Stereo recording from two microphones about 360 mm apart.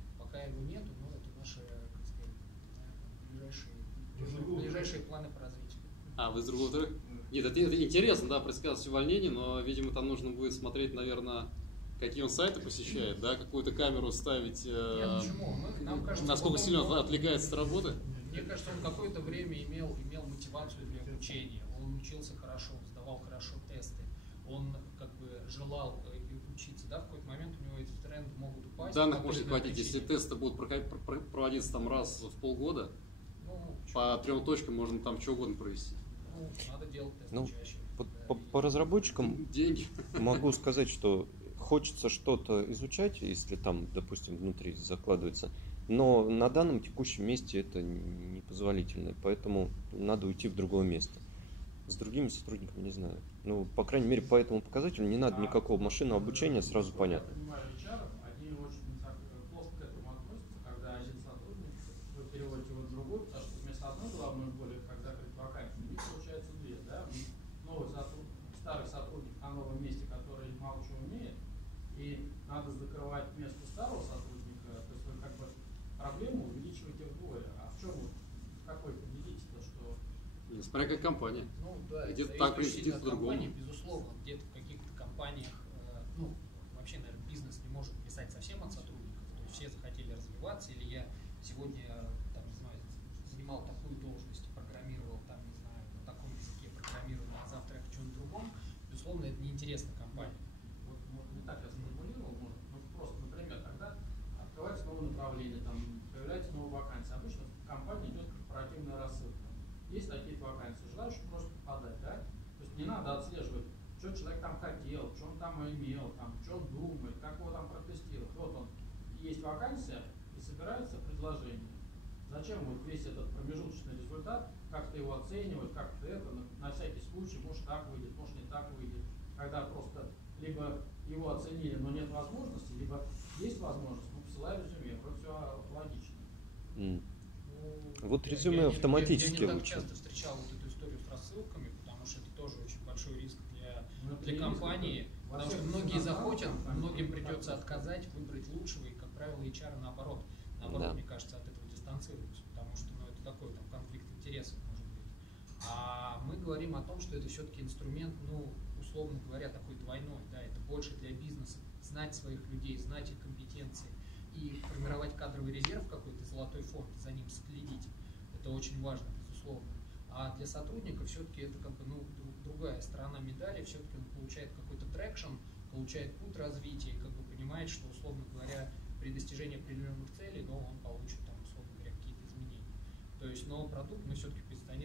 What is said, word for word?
Пока его нету, но это наши, как сказать, ближайшие, ближайшие планы по развитию. А, вы с другого трека? Нет, это, это интересно, да, предсказывать увольнение, но, видимо, там нужно будет смотреть, наверное, какие он сайты посещает, да, какую-то камеру ставить, Нет, почему? Мы, нам кажется, насколько он, сильно он, отвлекается от работы. Мне кажется, он какое-то время имел, имел мотивацию для обучения, он учился хорошо, сдавал хорошо тесты, он как бы желал учиться, да, в какой-то момент у него эти тренды могут упасть. Данных может хватить, если тесты будут проводиться там раз в полгода, ну, по трем точкам можно там что угодно провести. Ну, надо делать тесты ну, чаще. По, да, по, по разработчикам деньги. Могу сказать, что хочется что-то изучать, если там, допустим, внутри закладывается, но на данном текущем месте это непозволительно, поэтому надо уйти в другое место. С другими сотрудниками не знаю. Ну, по крайней мере, по этому показателю не надо никакого машинного обучения, сразу понятно. Я понимаю, эйч ар, они очень плохо к этому относятся, когда один сотрудник, вы переводите его в другой, потому что вместо одной главной боли, как закрыть вакансию, у них получается две, да? Новый сотрудник, старый сотрудник на новом месте, который мало чего умеет, и надо закрывать место старого сотрудника, то есть вы как бы проблему увеличиваете вдвое. А в чем вы, какой победите-то, что... Смотря как компания. Ну да, где-то так принципе по-другому. Безусловно, где-то в каких-то компаниях, э, ну, вообще, наверное, бизнес не может писать совсем от сотрудников. То есть все захотели развиваться, или я сегодня, там, не знаю, занимал такую должность, программировал, там, не знаю, на таком языке программировал, а завтра я хочу на другом. Безусловно, это неинтересно компании. Вот, вот не так я сформулировал, может, ну, просто, например, когда открывается новое направление, там, появляется новая вакансия, обычно в компании идет корпоративная рассылка. Есть такие вакансии, желающие просто подать, да? То есть не надо отслеживать, что человек там хотел, что он там имел, там, что он думает, как его там протестировать. Вот он, есть вакансия и собирается предложение. Зачем вот весь этот промежуточный результат, как-то его оценивать, как-то это, на, на всякий случай, может так выйдет, может не так выйдет. Когда просто либо его оценили, но нет возможности, либо есть возможность, ну, посылаю резюме, вроде все логично. Mm. Вот резюме я, автоматически. Я, я не так часто встречал вот эту историю с рассылками, потому что это тоже очень большой риск для, ну, для компании, риск, потому что многие захотят, многим придется отказать, выбрать лучшего, и, как правило, эйч ар наоборот, наоборот, да. Мне кажется, от этого дистанцируются, потому что ну, это такой там, конфликт интересов может быть. А мы говорим о том, что это все-таки инструмент, ну, условно говоря, такой двойной, да, это больше для бизнеса, знать своих людей, знать их компетенции, и формировать кадровый резерв, какой-то золотой фонд, за ним следить. Это очень важно, безусловно. А для сотрудника все-таки это как бы, ну, другая сторона медали, все-таки он получает какой-то трекшн, получает путь развития, и как бы понимает, что, условно говоря, при достижении определенных целей, но он получит, там, условно говоря, какие-то изменения. То есть, но продукт мы все-таки позиционируем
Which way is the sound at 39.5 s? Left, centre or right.
Centre.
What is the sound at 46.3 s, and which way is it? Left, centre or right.
Speech, centre.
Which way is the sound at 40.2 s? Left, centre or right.
Centre.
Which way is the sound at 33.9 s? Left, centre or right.
Centre.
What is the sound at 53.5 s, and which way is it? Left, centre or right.
Speech, centre.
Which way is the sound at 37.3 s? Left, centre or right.
Centre.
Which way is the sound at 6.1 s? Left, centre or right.
Centre.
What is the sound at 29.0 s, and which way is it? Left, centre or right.
A man's voice, centre.